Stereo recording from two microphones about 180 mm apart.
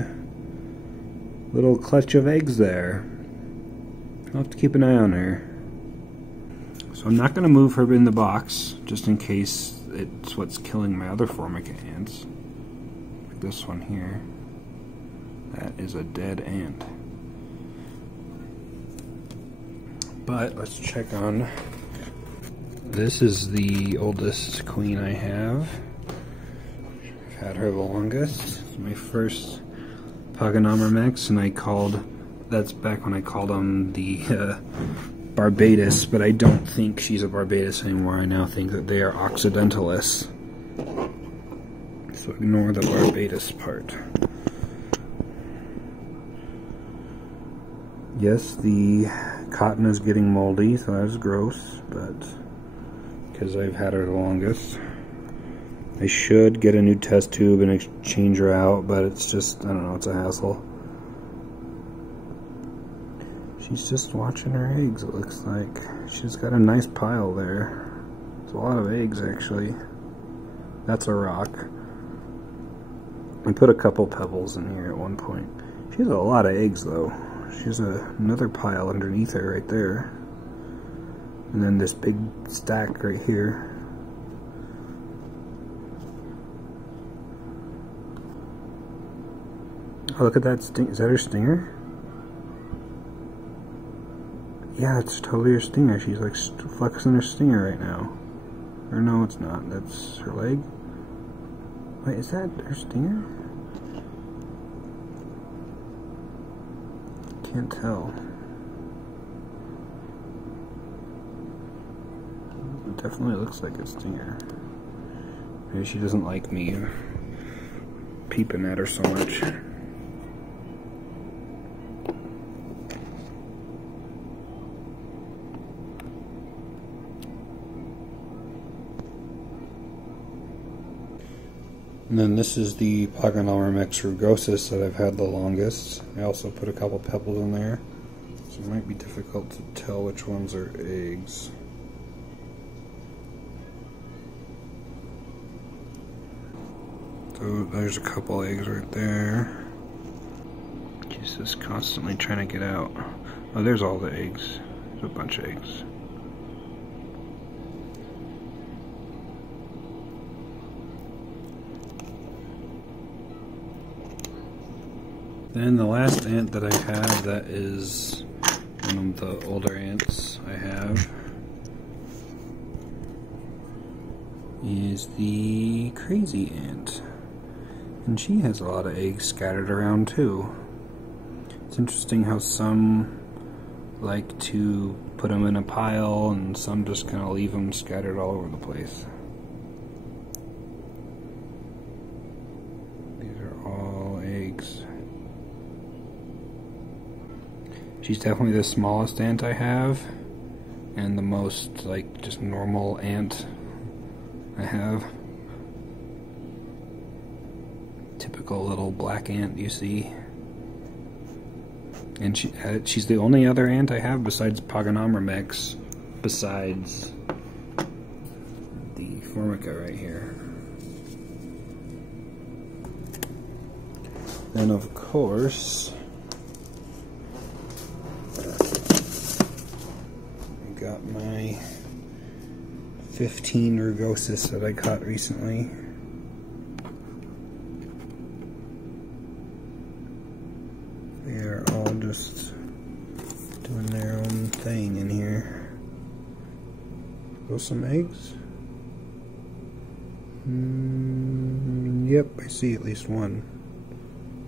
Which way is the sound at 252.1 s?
5° right (ahead or behind).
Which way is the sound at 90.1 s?
10° left (ahead or behind).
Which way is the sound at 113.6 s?
25° left (ahead or behind).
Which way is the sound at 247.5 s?
Centre (ahead or behind).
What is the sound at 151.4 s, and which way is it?
Speech, 5° left (ahead or behind).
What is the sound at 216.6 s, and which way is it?
Speech, 10° right (ahead or behind).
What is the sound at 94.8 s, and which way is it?
Speech, 10° left (ahead or behind).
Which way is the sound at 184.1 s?
5° right (ahead or behind).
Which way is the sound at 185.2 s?
5° right (ahead or behind).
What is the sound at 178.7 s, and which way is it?
Speech, centre (ahead or behind).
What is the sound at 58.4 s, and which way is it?
Speech, 15° left (ahead or behind).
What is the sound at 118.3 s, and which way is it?
Speech, 10° left (ahead or behind).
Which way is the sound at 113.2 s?
15° left (ahead or behind).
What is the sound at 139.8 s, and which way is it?
Speech, 15° right (ahead or behind).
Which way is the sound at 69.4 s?
20° left (ahead or behind).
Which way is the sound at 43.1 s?
15° left (ahead or behind).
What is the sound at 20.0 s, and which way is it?
Speech, centre (ahead or behind).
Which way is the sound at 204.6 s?
5° left (ahead or behind).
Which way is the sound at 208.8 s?
Centre (ahead or behind).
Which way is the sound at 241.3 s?
15° left (ahead or behind).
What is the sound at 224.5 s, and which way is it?
Speech, 15° right (ahead or behind).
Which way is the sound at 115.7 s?
15° left (ahead or behind).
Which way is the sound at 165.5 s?
5° right (ahead or behind).